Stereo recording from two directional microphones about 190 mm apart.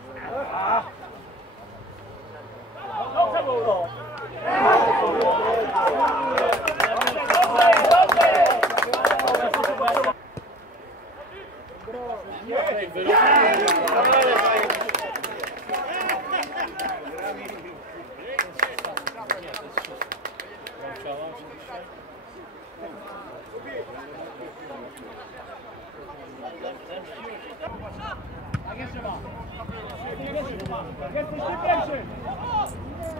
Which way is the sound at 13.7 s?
45° right (ahead or behind).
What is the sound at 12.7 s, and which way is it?
Crowd, 45° right (ahead or behind).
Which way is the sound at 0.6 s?
25° left (ahead or behind).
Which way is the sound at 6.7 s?
40° left (ahead or behind).